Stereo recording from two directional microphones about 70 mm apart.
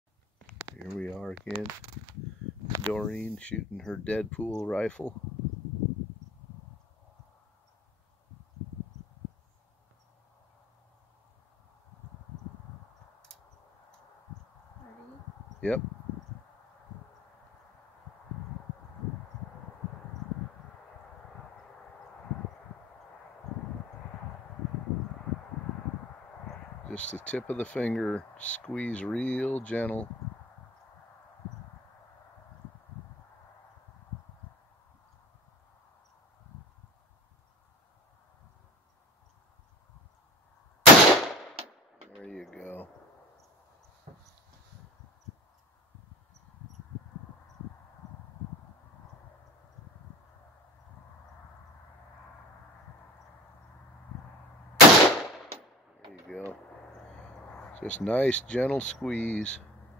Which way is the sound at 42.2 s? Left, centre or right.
Centre.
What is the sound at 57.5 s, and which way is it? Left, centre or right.
Speech, left.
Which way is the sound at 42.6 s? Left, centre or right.
Left.